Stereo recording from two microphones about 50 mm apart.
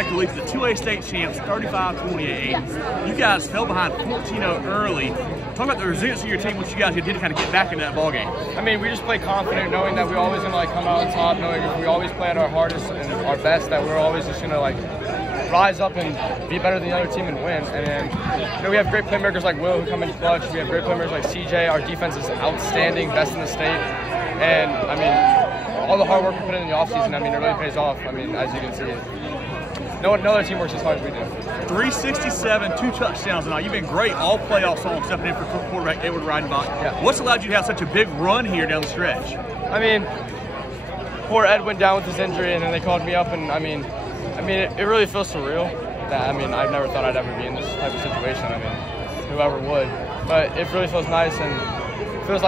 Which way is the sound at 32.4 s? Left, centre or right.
Left.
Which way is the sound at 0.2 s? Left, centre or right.
Left.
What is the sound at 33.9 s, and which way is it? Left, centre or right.
Speech, left.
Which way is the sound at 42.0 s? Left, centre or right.
Centre.